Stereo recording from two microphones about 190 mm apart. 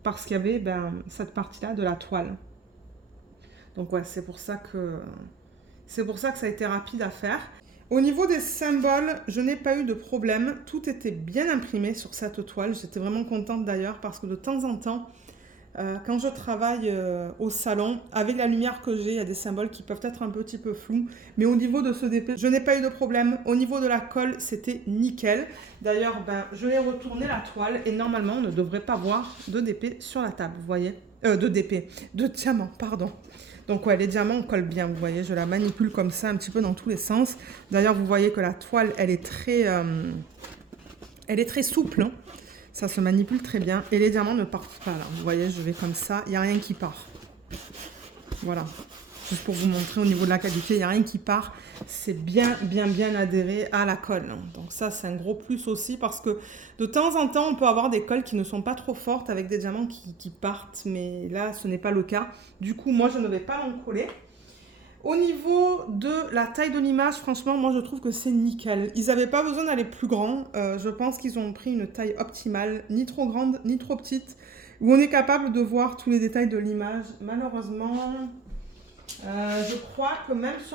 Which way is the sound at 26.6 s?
85° right.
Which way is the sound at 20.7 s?
50° right (ahead or behind).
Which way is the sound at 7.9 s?
50° right (ahead or behind).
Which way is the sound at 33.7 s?
65° right (ahead or behind).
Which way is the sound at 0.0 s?
65° right (ahead or behind).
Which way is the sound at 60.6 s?
40° right (ahead or behind).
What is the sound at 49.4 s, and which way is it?
A woman's voice, 60° right (ahead or behind).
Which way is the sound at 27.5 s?
75° right (ahead or behind).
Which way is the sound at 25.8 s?
65° right (ahead or behind).